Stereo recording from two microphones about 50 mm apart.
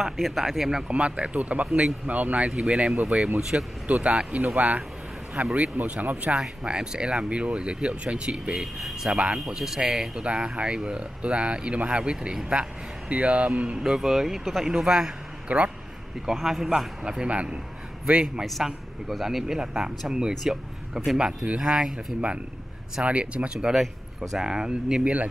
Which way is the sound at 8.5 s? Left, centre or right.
Centre.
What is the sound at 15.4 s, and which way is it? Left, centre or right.
Speech, right.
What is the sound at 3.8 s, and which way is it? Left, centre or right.
A man's voice, right.